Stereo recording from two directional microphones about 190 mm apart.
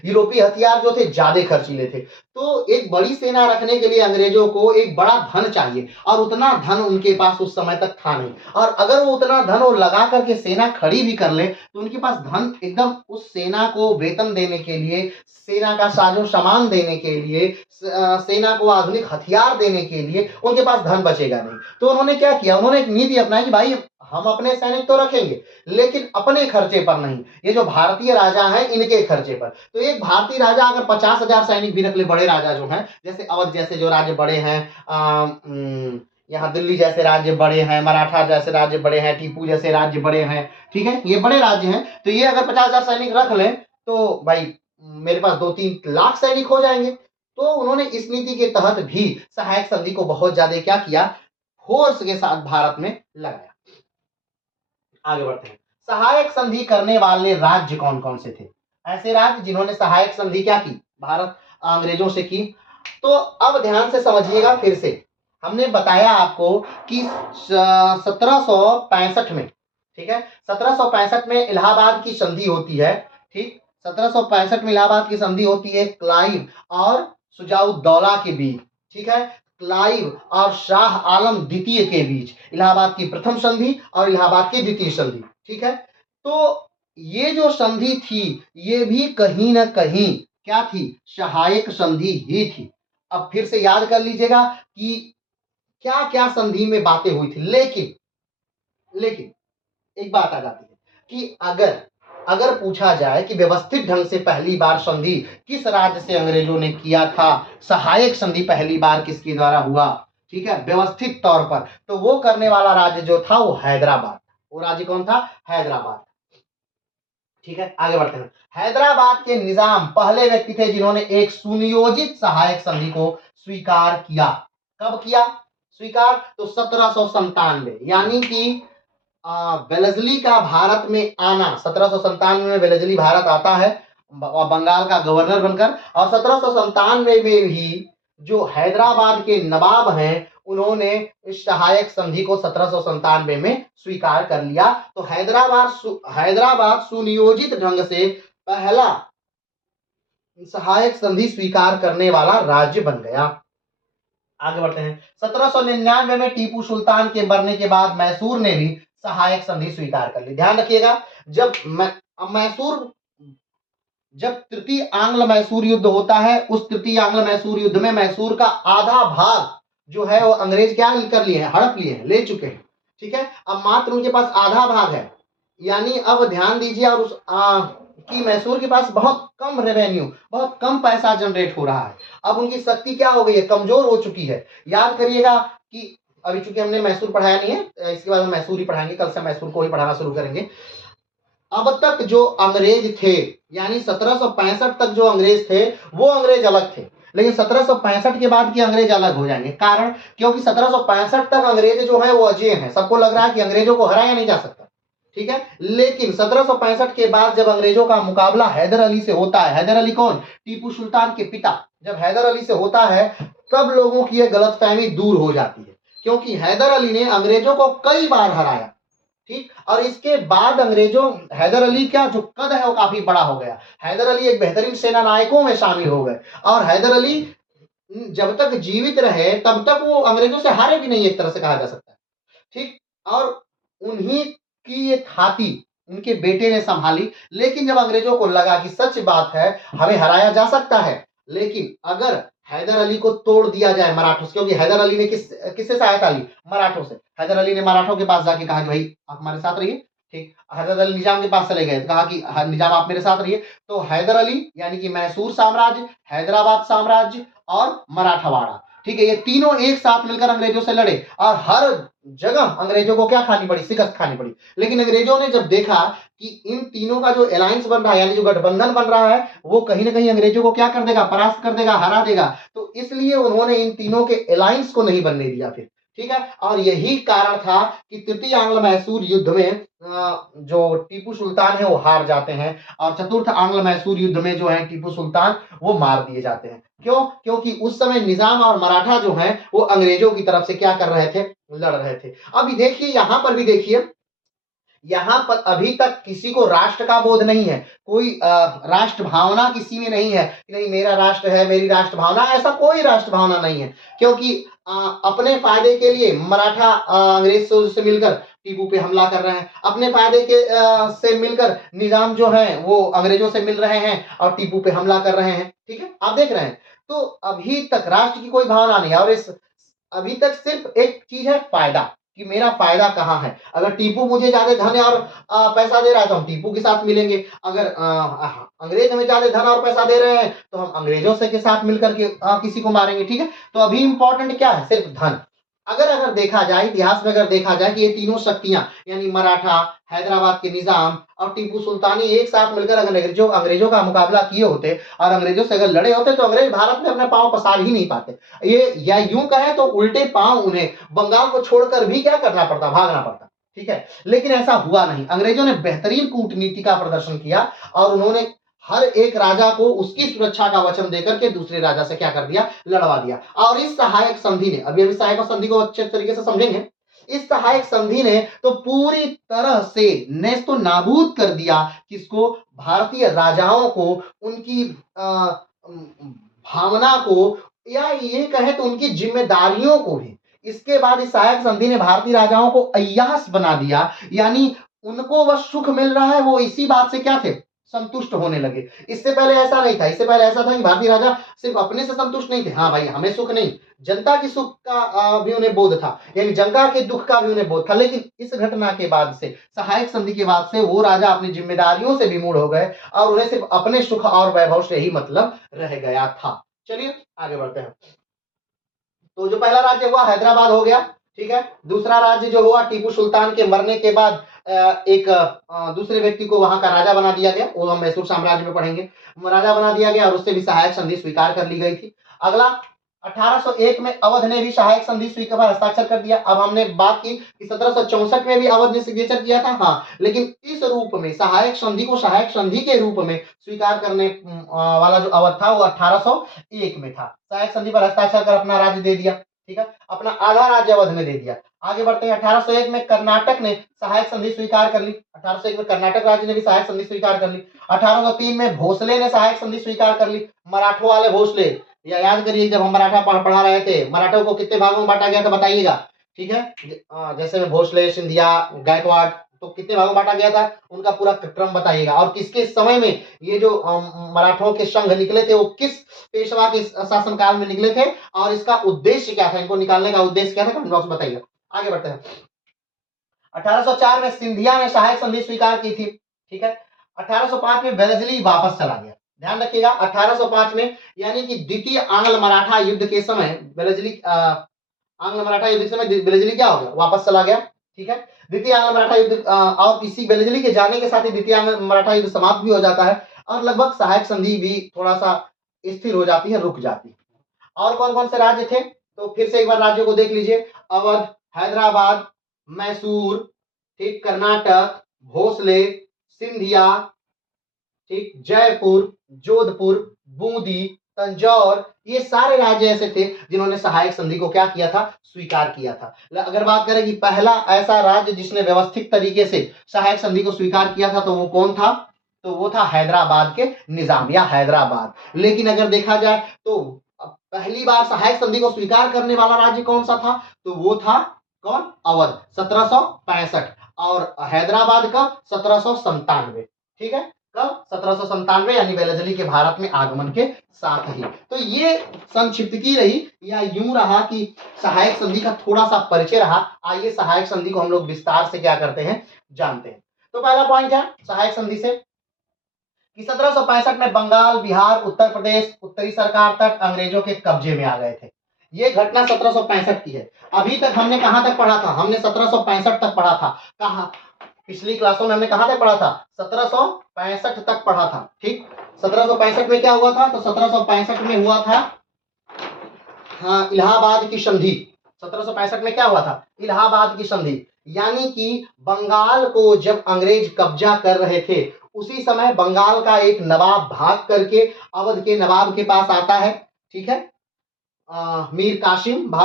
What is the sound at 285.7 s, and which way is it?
Speech, 10° left (ahead or behind).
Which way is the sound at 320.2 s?
15° left (ahead or behind).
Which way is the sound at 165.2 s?
Centre (ahead or behind).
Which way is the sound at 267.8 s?
20° left (ahead or behind).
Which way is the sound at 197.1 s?
15° left (ahead or behind).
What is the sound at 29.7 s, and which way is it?
Speech, 20° left (ahead or behind).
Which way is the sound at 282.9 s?
5° right (ahead or behind).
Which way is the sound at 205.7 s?
15° left (ahead or behind).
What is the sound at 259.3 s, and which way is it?
Speech, centre (ahead or behind).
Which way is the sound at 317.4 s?
10° left (ahead or behind).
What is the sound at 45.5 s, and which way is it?
Speech, 20° left (ahead or behind).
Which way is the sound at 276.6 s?
20° left (ahead or behind).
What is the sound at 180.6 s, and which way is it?
Speech, centre (ahead or behind).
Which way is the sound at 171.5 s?
25° left (ahead or behind).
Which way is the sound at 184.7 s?
10° left (ahead or behind).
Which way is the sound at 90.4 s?
5° right (ahead or behind).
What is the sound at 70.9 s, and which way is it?
Speech, 10° left (ahead or behind).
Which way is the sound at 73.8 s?
Centre (ahead or behind).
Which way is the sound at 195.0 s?
15° left (ahead or behind).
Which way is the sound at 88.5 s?
5° left (ahead or behind).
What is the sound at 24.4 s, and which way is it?
Speech, 15° left (ahead or behind).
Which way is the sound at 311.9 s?
10° left (ahead or behind).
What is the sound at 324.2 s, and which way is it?
Speech, 20° left (ahead or behind).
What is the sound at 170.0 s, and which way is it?
A man's voice, 15° left (ahead or behind).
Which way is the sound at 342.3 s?
15° left (ahead or behind).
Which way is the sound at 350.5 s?
25° left (ahead or behind).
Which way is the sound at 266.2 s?
25° left (ahead or behind).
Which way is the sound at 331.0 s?
15° left (ahead or behind).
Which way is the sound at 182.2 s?
15° left (ahead or behind).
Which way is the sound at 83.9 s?
15° left (ahead or behind).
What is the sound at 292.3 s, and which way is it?
Speech, 25° left (ahead or behind).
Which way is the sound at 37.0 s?
5° left (ahead or behind).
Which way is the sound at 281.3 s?
10° left (ahead or behind).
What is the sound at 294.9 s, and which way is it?
A man's voice, 15° left (ahead or behind).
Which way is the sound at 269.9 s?
Centre (ahead or behind).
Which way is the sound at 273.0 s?
10° left (ahead or behind).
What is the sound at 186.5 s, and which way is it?
A man's voice, 15° left (ahead or behind).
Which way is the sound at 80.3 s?
10° left (ahead or behind).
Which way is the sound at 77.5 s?
5° left (ahead or behind).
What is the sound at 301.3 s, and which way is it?
Speech, 15° left (ahead or behind).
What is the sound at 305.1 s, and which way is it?
Speech, 20° left (ahead or behind).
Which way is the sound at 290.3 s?
25° left (ahead or behind).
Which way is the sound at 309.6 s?
20° left (ahead or behind).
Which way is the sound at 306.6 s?
20° left (ahead or behind).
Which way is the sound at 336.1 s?
15° left (ahead or behind).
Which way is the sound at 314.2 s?
15° left (ahead or behind).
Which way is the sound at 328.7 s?
15° left (ahead or behind).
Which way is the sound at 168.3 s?
10° left (ahead or behind).